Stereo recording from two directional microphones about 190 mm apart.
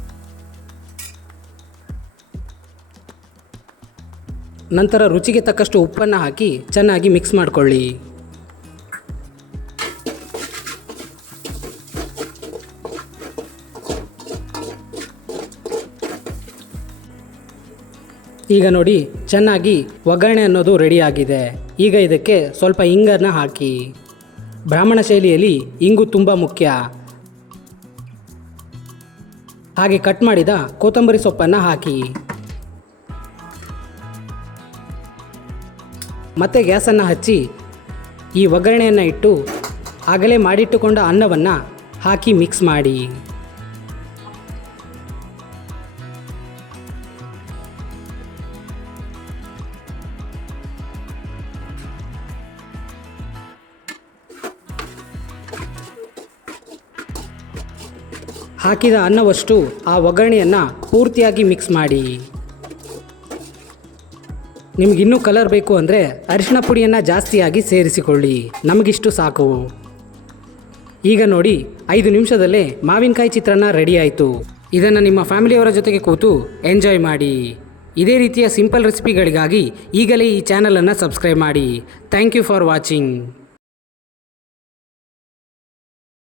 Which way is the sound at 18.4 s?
40° left (ahead or behind).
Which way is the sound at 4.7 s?
45° left (ahead or behind).